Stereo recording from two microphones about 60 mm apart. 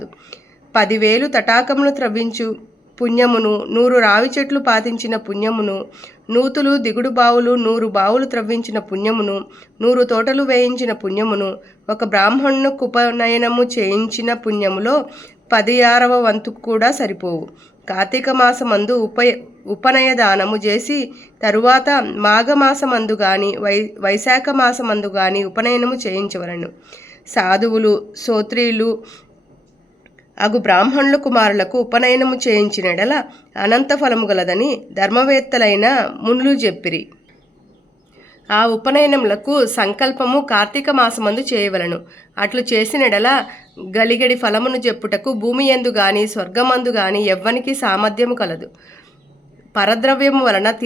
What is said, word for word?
పదివేలు తటాకమును త్రవ్వించు పుణ్యమును, నూరు రావి చెట్లు పాతించిన పుణ్యమును, నూతులు దిగుడు బావులు నూరు బావులు త్రవ్వించిన పుణ్యమును, నూరు తోటలు వేయించిన పుణ్యమును, ఒక బ్రాహ్మణును ఉపనయనము చేయించిన పుణ్యములో పది ఆరవ వంతు కూడా సరిపోవు. కార్తీక మాసమందు ఉప ఉపనయదానము చేసి తరువాత మాఘమాసమందు గాని వై వైశాఖ మాసమందు గాని ఉపనయనము చేయించవలను. సాధువులు శ్రోత్రియులు అగు బ్రాహ్మణుల కుమారులకు ఉపనయనము చేయించినడల అనంత ఫలము గలదని ధర్మవేత్తలైన మునులు చెప్పిరి. ఆ ఉపనయనములకు సంకల్పము కార్తీక మాసమందు చేయవలను. అట్లు చేసినడల గలిగడి ఫలమును చెప్పుటకు భూమి యందు గాని స్వర్గమందు గాని ఎవ్వనికి సామర్థ్యము కలదు. పరద్రవ్యము వలన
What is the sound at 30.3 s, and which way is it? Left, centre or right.
Speech, left.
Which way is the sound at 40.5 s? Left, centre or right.
Left.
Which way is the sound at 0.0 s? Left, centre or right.
Left.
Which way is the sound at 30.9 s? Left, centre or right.
Left.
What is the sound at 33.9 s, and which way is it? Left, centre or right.
Speech, left.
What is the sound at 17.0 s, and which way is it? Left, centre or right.
Speech, left.